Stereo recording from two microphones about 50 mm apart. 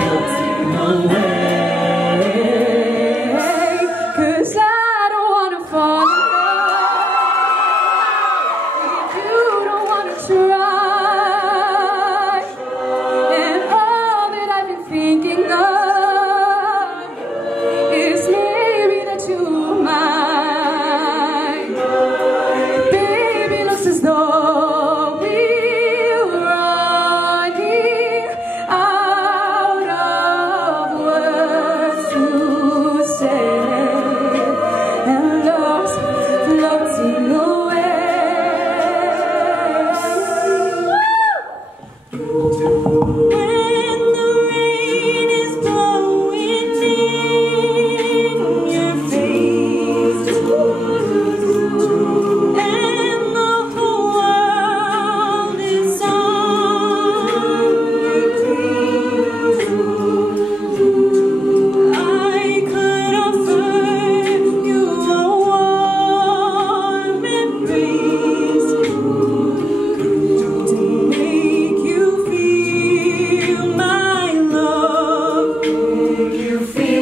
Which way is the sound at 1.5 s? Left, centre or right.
Centre.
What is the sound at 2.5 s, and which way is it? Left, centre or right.
Chant, right.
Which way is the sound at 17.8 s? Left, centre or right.
Right.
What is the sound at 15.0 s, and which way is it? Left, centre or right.
Music, right.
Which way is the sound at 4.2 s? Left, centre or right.
Right.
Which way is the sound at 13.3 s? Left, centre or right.
Right.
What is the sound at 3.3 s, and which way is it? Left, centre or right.
Music, right.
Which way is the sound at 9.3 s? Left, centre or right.
Right.